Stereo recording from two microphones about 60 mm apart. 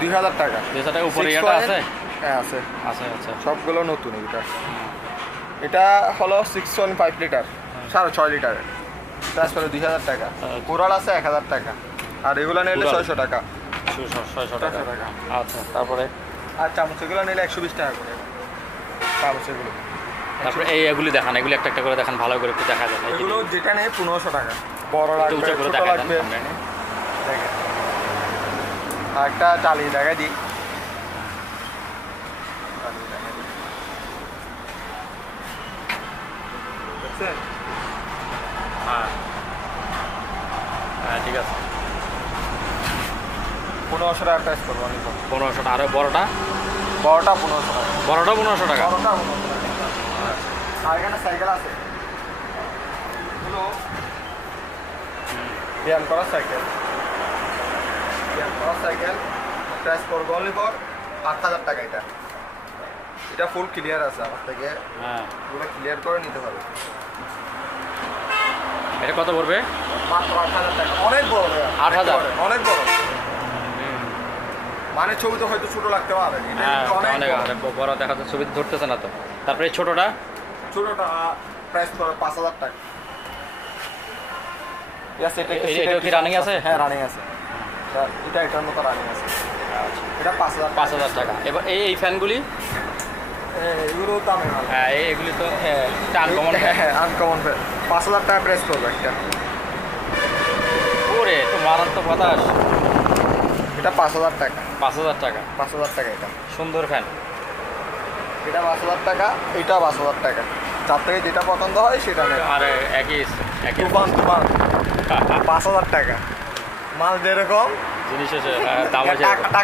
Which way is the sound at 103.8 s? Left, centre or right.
Left.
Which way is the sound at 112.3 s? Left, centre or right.
Centre.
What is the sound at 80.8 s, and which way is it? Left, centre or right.
A man's voice, left.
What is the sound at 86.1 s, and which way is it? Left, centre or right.
Speech, centre.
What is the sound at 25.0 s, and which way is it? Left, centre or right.
Speech, right.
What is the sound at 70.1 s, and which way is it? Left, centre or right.
Speech, left.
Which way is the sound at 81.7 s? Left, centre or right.
Left.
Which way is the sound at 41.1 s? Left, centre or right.
Centre.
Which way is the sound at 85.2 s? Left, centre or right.
Left.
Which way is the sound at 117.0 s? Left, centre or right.
Left.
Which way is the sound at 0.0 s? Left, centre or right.
Right.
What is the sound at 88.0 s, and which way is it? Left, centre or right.
A man's voice, left.